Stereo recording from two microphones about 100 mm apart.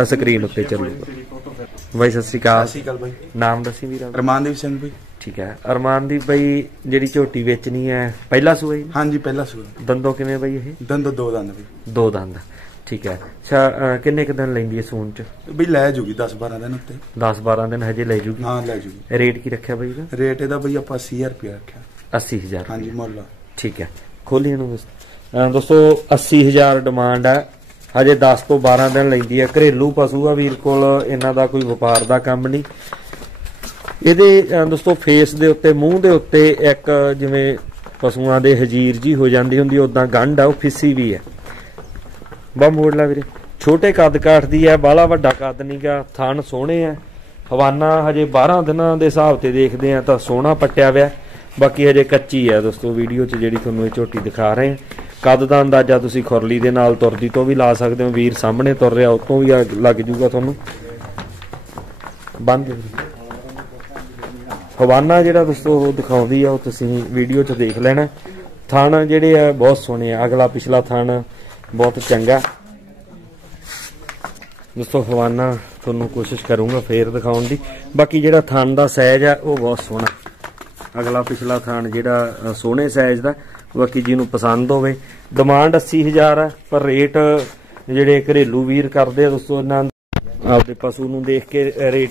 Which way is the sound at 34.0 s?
40° right (ahead or behind).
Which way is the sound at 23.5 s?
20° right (ahead or behind).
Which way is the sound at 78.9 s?
30° right (ahead or behind).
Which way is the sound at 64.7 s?
25° right (ahead or behind).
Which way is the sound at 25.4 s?
70° right (ahead or behind).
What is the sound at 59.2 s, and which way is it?
Speech, 25° right (ahead or behind).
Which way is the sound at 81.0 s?
15° right (ahead or behind).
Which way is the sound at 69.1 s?
35° right (ahead or behind).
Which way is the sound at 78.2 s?
40° right (ahead or behind).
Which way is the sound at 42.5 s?
5° right (ahead or behind).